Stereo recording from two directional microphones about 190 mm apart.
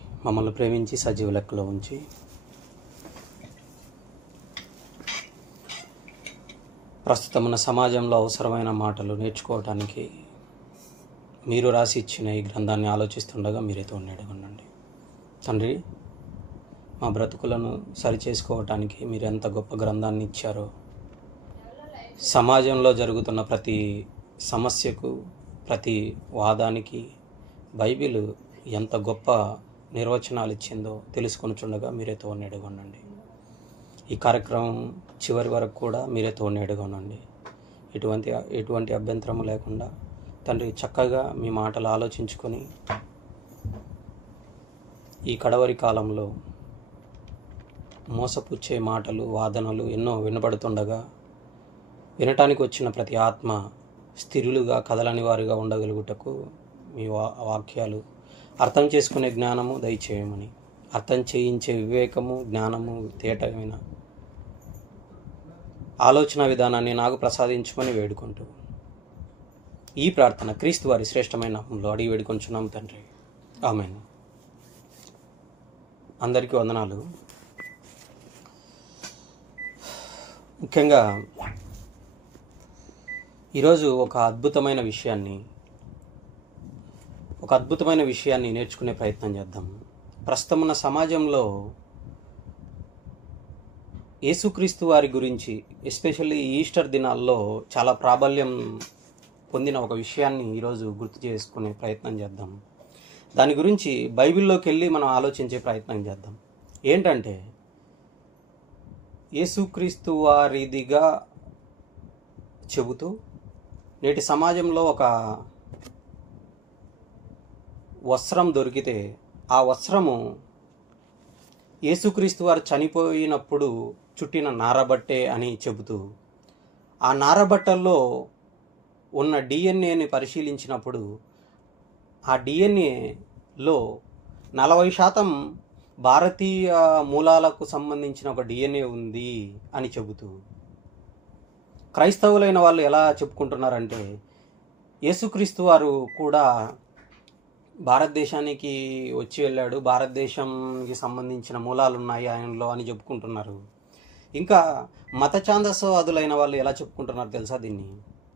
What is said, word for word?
మమ్మల్ని ప్రేమించి సజీవ లెక్కలో ఉంచి ప్రస్తుతం ఉన్న సమాజంలో అవసరమైన మాటలు నేర్చుకోవటానికి మీరు రాసి ఇచ్చిన ఈ గ్రంథాన్ని ఆలోచిస్తుండగా మీరే తోడుగా ఉండండి తండ్రి. మా బ్రతుకులను సరిచేసుకోవటానికి మీరు ఎంత గొప్ప గ్రంథాన్ని ఇచ్చారో, సమాజంలో జరుగుతున్న ప్రతి సమస్యకు ప్రతి వాదానికి బైబిల్ ఎంత గొప్ప నిర్వచనాలు ఇచ్చిందో తెలుసుకొనిచుండగా మీరే తోడుగా ఉండండి. ఈ కార్యక్రమం చివరి వరకు కూడా మీరే తోడుగా ఉండండి. ఎటువంటి ఎటువంటి అభ్యంతరము లేకుండా తండ్రి చక్కగా మీ మాటలు ఆలోచించుకొని ఈ కడవరి కాలంలో మోసపుచ్చే మాటలు వాదనలు ఎన్నో వినబడుతుండగా వినటానికి వచ్చిన ప్రతి ఆత్మ స్థిరులుగా కదలని వారిగా ఉండగలుగుటకు మీ వా వాక్యాలు అర్థం చేసుకునే జ్ఞానము దయచేయమని, అర్థం చేయించే వివేకము జ్ఞానము తేటమైన ఆలోచన విధానాన్ని నాకు ప్రసాదించమని వేడుకుంటూ ఈ ప్రార్థన క్రీస్తు వారి శ్రేష్టమైన నామములో అడిగి వేడుకొంచున్నాం తండ్రి, ఆమేన్. అందరికీ వందనాలు. ముఖ్యంగా ఈరోజు ఒక అద్భుతమైన విషయాన్ని ఒక అద్భుతమైన విషయాన్ని నేర్చుకునే ప్రయత్నం చేద్దాం. ప్రస్తుతం ఉన్న సమాజంలో యేసుక్రీస్తు వారి గురించి ఎస్పెషల్లీ ఈస్టర్ దినాల్లో చాలా ప్రాబల్యం పొందిన ఒక విషయాన్ని ఈరోజు గుర్తు చేసుకునే ప్రయత్నం చేద్దాం. దాని గురించి బైబిల్లోకి వెళ్ళి మనం ఆలోచించే ప్రయత్నం చేద్దాం. ఏంటంటే యేసుక్రీస్తు వారిదిగా చెబుతూ నేటి సమాజంలో ఒక వస్త్రం దొరికితే ఆ వస్త్రము యేసుక్రీస్తు వారు చనిపోయినప్పుడు చుట్టిన నారబట్టే అని చెబుతూ ఆ నారబట్టల్లో ఉన్న డిఎన్ఏని పరిశీలించినప్పుడు ఆ డిఎన్ఏలో నలభై శాతం భారతీయ మూలాలకు సంబంధించిన ఒక డిఎన్ఏ ఉంది అని చెబుతూ క్రైస్తవులైన వాళ్ళు ఎలా చెప్పుకుంటున్నారంటే యేసుక్రీస్తు వారు కూడా భారతదేశానికి వచ్చి వెళ్ళాడు, భారతదేశంకి సంబంధించిన మూలాలు ఉన్నాయి ఆయనలో అని చెప్పుకుంటున్నారు. ఇంకా మత ఛాందసవాదులైన వాళ్ళు ఎలా చెప్పుకుంటున్నారు తెలుసా దీన్ని?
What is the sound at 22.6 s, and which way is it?
Speech, 25° right (ahead or behind).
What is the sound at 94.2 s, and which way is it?
Speech, 25° right (ahead or behind).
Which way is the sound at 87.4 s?
25° right (ahead or behind).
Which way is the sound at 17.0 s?
25° right (ahead or behind).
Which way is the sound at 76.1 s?
25° right (ahead or behind).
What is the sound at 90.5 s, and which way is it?
Speech, 25° right (ahead or behind).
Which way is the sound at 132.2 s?
25° right (ahead or behind).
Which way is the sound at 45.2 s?
25° right (ahead or behind).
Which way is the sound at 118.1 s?
25° right (ahead or behind).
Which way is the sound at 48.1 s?
25° right (ahead or behind).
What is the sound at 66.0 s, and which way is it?
A man's voice, 25° right (ahead or behind).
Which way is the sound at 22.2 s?
25° right (ahead or behind).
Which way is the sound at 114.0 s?
25° right (ahead or behind).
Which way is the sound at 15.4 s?
25° right (ahead or behind).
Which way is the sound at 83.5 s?
20° right (ahead or behind).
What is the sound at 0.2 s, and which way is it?
Speech, 15° right (ahead or behind).